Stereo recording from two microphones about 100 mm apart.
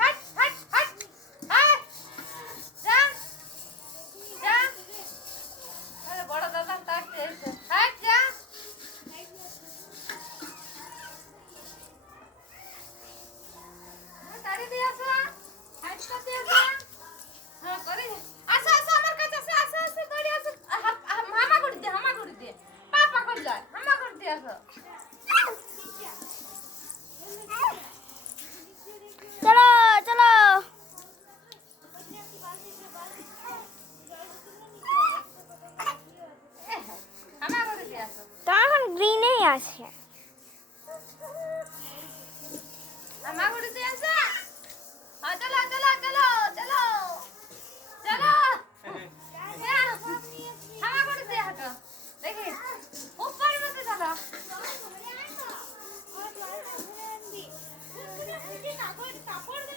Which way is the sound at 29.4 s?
15° right (ahead or behind).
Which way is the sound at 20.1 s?
15° left (ahead or behind).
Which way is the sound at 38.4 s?
15° right (ahead or behind).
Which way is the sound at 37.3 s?
5° right (ahead or behind).